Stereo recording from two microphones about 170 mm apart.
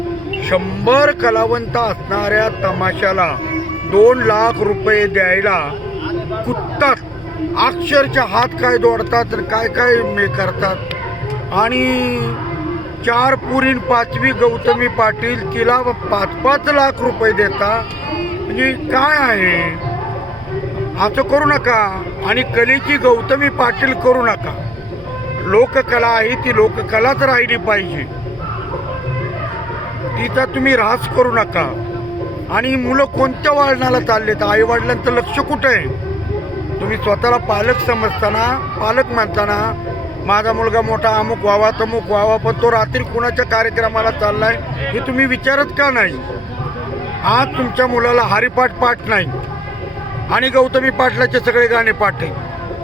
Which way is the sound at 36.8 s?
10° left (ahead or behind).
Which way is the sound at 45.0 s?
10° left (ahead or behind).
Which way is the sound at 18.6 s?
10° left (ahead or behind).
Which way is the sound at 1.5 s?
20° left (ahead or behind).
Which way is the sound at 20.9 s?
15° left (ahead or behind).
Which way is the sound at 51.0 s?
Centre (ahead or behind).